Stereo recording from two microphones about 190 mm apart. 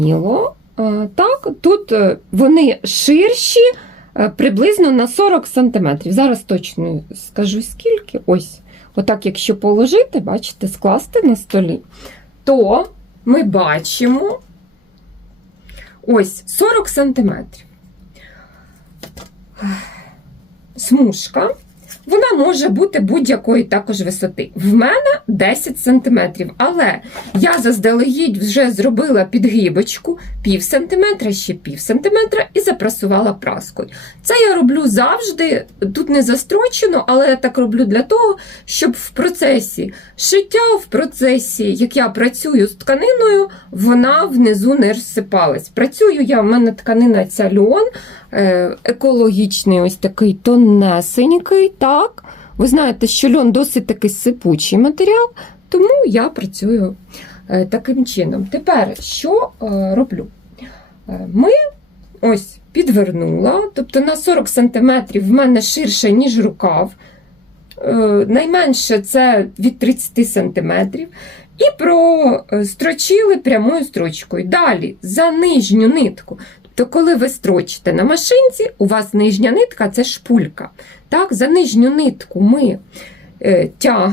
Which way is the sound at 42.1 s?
65° left (ahead or behind).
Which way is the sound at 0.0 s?
40° right (ahead or behind).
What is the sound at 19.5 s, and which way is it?
Gasp, 70° left (ahead or behind).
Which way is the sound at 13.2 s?
75° left (ahead or behind).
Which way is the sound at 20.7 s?
65° left (ahead or behind).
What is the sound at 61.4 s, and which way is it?
Speech, 60° left (ahead or behind).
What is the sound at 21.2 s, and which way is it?
Speech, 65° left (ahead or behind).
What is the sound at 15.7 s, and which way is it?
A woman's voice, 70° left (ahead or behind).